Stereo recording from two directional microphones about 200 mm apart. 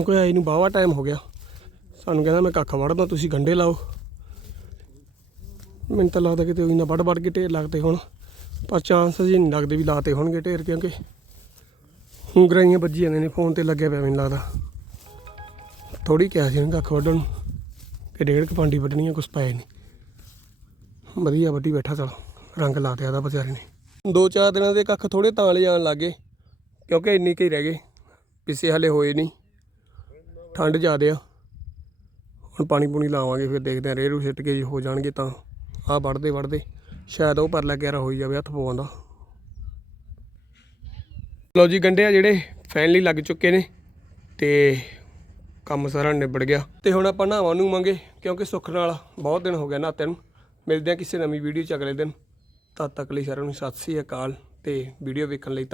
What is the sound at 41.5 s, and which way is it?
Speech, 5° right (ahead or behind).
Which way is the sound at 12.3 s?
25° right (ahead or behind).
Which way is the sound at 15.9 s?
15° right (ahead or behind).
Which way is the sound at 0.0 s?
30° right (ahead or behind).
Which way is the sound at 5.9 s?
25° right (ahead or behind).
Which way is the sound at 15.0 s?
25° right (ahead or behind).